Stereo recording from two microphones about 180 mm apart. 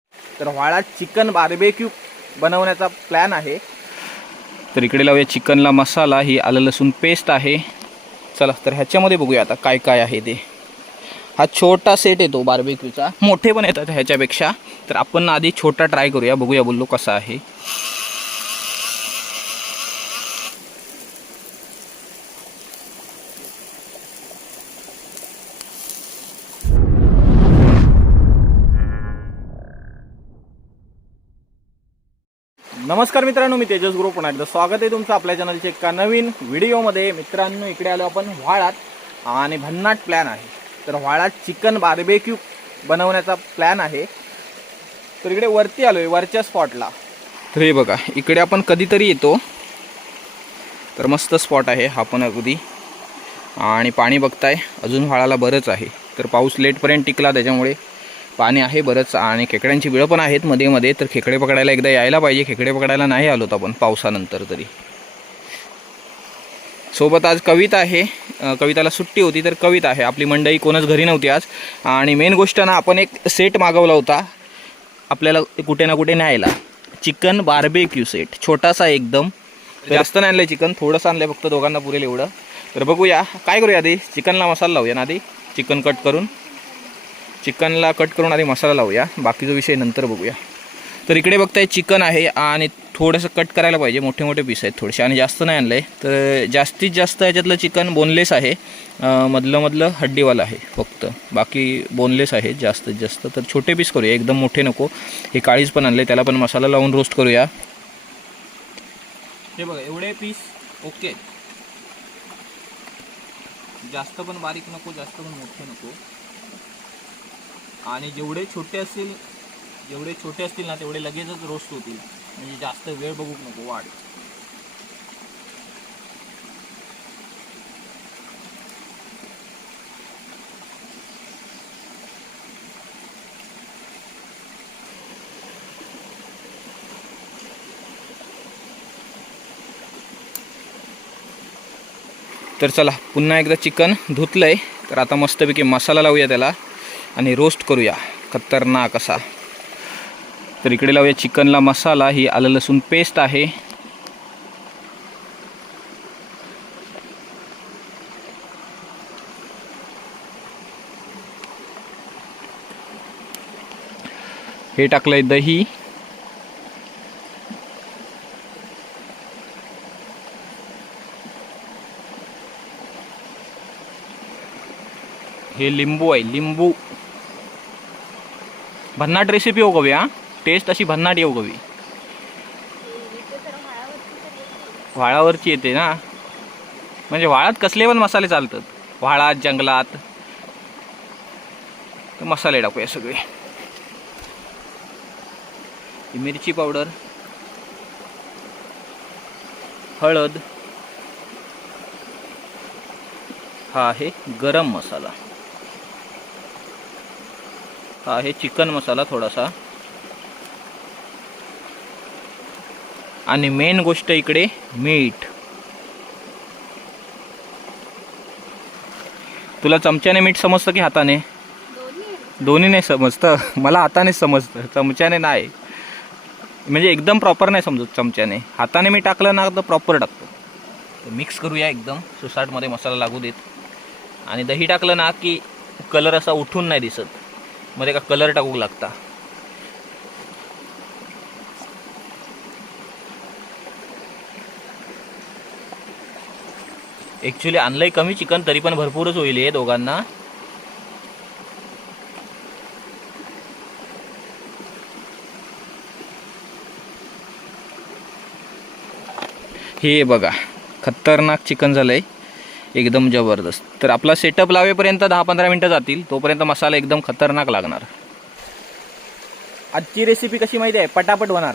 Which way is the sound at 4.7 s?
5° right (ahead or behind).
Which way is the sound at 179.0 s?
5° right (ahead or behind).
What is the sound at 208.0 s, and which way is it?
Speech, 10° right (ahead or behind).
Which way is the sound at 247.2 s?
5° right (ahead or behind).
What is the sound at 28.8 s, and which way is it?
Music, centre (ahead or behind).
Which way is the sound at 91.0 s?
5° left (ahead or behind).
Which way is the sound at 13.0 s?
20° right (ahead or behind).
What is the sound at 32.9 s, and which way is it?
Speech, 15° right (ahead or behind).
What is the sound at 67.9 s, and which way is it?
Speech, 5° right (ahead or behind).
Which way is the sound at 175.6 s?
5° left (ahead or behind).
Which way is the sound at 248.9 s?
5° right (ahead or behind).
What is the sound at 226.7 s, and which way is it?
Speech, 10° right (ahead or behind).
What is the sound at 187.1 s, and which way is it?
Speech, 5° right (ahead or behind).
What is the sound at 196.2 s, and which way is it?
Speech, 5° right (ahead or behind).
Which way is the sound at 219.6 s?
Centre (ahead or behind).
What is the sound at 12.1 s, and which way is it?
Speech, 25° right (ahead or behind).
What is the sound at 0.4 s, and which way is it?
Speech, 10° right (ahead or behind).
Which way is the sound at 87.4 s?
Centre (ahead or behind).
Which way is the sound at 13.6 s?
Centre (ahead or behind).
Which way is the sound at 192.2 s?
5° right (ahead or behind).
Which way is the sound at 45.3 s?
10° right (ahead or behind).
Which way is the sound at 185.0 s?
5° right (ahead or behind).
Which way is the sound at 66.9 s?
Centre (ahead or behind).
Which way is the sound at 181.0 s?
5° right (ahead or behind).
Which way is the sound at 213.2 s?
5° right (ahead or behind).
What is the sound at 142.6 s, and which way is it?
Speech, centre (ahead or behind).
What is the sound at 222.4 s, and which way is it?
Speech, 10° right (ahead or behind).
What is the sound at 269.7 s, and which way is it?
Speech, 15° right (ahead or behind).